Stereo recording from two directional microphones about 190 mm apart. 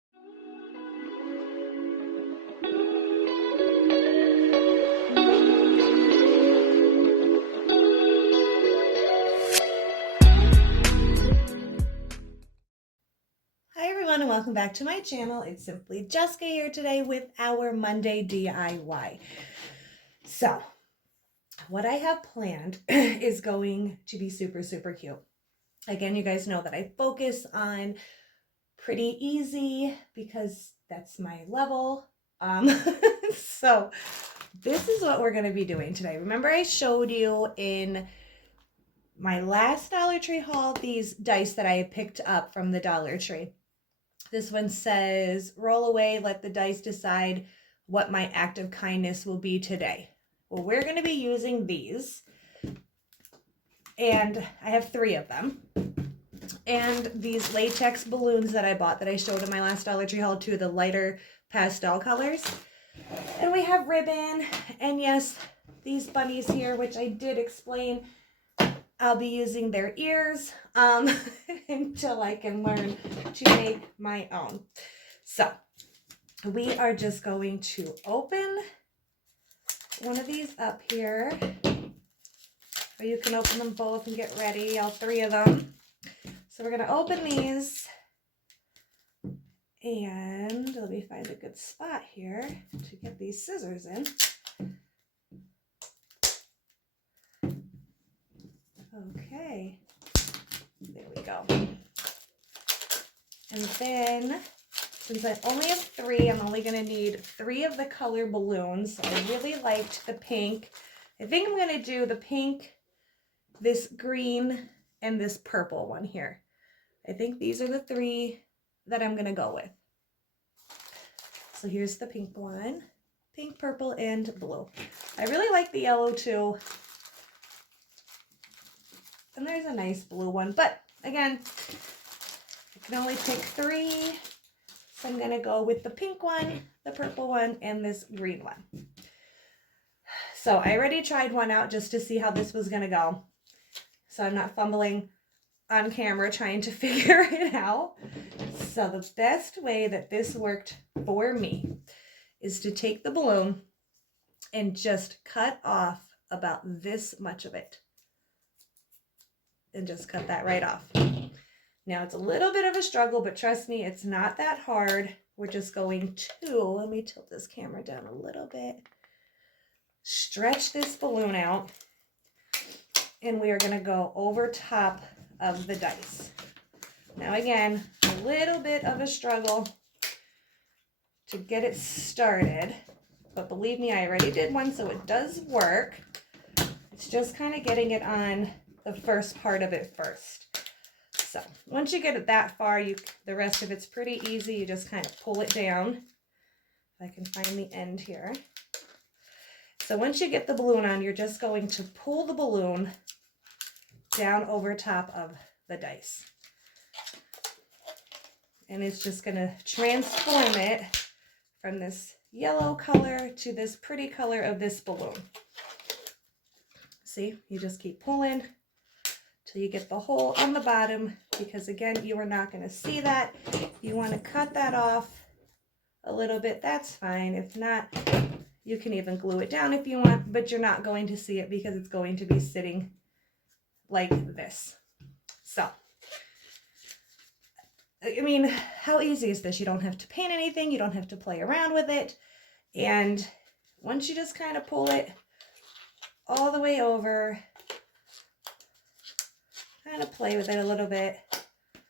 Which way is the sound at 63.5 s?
40° left (ahead or behind).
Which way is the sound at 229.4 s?
50° left (ahead or behind).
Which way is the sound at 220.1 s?
30° left (ahead or behind).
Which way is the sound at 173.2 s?
45° left (ahead or behind).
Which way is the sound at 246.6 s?
45° left (ahead or behind).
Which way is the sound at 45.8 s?
45° left (ahead or behind).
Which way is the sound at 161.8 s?
50° left (ahead or behind).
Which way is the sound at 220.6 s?
45° left (ahead or behind).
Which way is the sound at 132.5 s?
20° left (ahead or behind).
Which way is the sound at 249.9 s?
45° left (ahead or behind).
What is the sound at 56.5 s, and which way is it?
Speech, 45° left (ahead or behind).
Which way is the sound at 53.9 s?
40° left (ahead or behind).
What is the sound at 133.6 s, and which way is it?
Speech, 50° left (ahead or behind).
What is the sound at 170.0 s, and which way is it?
Speech, 45° left (ahead or behind).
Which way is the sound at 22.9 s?
45° left (ahead or behind).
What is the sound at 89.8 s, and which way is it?
Speech, 45° left (ahead or behind).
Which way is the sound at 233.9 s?
45° left (ahead or behind).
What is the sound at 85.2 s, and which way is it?
Speech, 45° left (ahead or behind).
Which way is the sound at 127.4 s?
15° left (ahead or behind).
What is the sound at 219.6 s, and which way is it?
Speech, 45° left (ahead or behind).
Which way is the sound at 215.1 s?
35° left (ahead or behind).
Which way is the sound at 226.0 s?
45° left (ahead or behind).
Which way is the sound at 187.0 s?
45° left (ahead or behind).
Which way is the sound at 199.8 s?
45° left (ahead or behind).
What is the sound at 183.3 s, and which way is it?
Speech, 45° left (ahead or behind).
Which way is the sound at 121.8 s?
45° left (ahead or behind).